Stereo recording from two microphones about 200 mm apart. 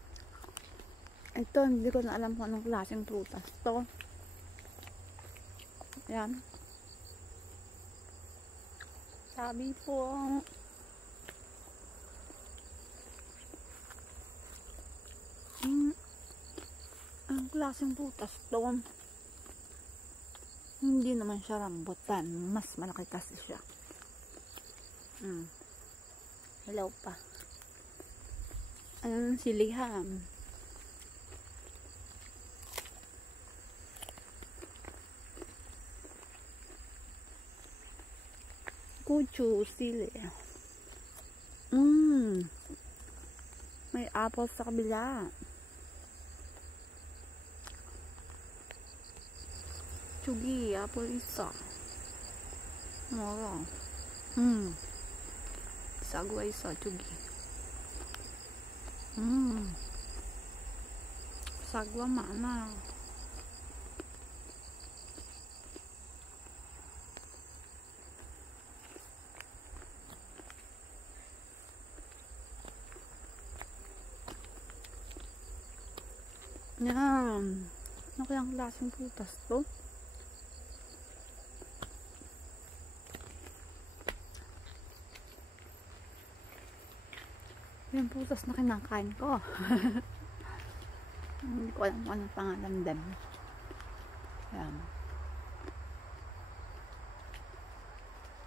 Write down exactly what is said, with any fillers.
Ito, hindi ko na alam kung anong klaseng prutas to. Ayan. Sabi po, hmm, anong klaseng prutas to? Hindi naman siya rambutan. Mas malaki kasi siya. Hmm. Hello pa. Ano silihan? Kuchu sili. Mmm. May apple sa kabila. Chugi, apple isa. Oo. Hmm. Sagwa isa, chugi. Hmm. Sagwa mana. Yan. Ano kayang klaseng prutas to? Yung prutas na kinakain ko. Hindi ko alam kung anong pangalan din. Yan.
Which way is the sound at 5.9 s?
5° left (ahead or behind).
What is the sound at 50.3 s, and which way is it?
Cricket, centre (ahead or behind).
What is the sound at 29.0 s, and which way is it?
Speech, centre (ahead or behind).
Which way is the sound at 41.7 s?
20° left (ahead or behind).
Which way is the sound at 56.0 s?
Centre (ahead or behind).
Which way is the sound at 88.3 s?
5° left (ahead or behind).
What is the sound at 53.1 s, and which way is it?
Cricket, centre (ahead or behind).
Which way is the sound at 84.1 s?
20° right (ahead or behind).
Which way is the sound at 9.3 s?
5° left (ahead or behind).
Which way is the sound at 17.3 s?
Centre (ahead or behind).